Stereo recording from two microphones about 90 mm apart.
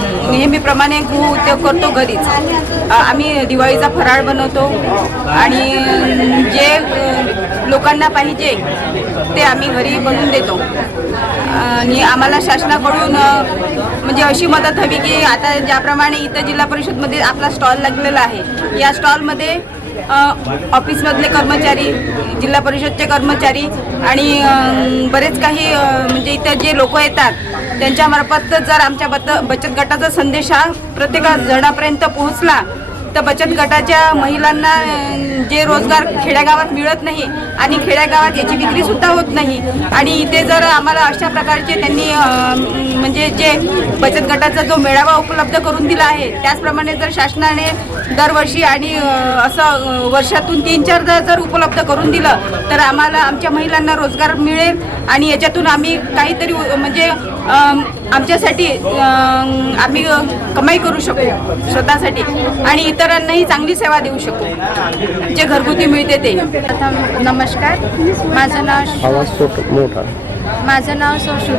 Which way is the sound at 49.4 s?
10° right (ahead or behind).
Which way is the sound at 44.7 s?
20° left (ahead or behind).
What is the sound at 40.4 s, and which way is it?
A woman's voice, 5° right (ahead or behind).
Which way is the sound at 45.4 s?
5° left (ahead or behind).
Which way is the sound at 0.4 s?
15° left (ahead or behind).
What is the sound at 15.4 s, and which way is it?
Speech, 5° right (ahead or behind).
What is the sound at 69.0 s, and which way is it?
Speech, 20° left (ahead or behind).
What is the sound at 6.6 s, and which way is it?
Speech, centre (ahead or behind).